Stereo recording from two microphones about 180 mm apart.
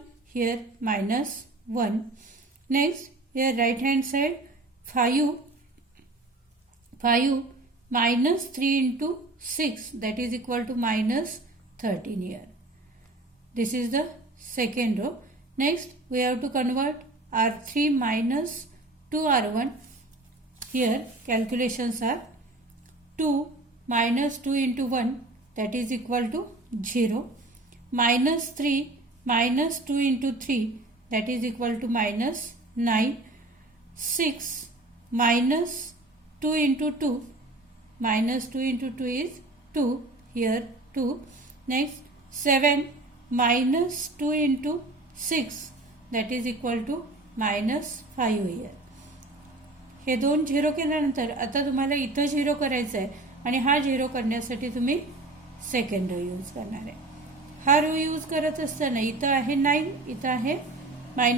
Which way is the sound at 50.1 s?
50° right (ahead or behind).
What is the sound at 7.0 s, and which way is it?
A woman's voice, 50° right (ahead or behind).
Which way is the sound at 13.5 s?
45° right (ahead or behind).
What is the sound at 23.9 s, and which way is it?
A woman's voice, 45° right (ahead or behind).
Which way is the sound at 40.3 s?
50° right (ahead or behind).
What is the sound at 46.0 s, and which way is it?
A woman's voice, 45° right (ahead or behind).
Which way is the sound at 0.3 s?
50° right (ahead or behind).